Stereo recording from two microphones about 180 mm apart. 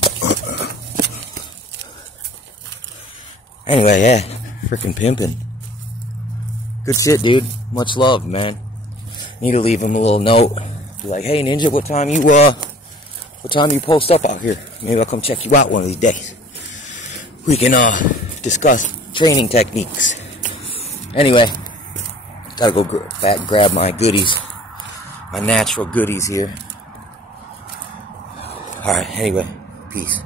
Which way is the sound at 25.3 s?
Centre (ahead or behind).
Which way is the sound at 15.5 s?
45° left (ahead or behind).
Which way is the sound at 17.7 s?
45° left (ahead or behind).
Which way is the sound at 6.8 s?
20° left (ahead or behind).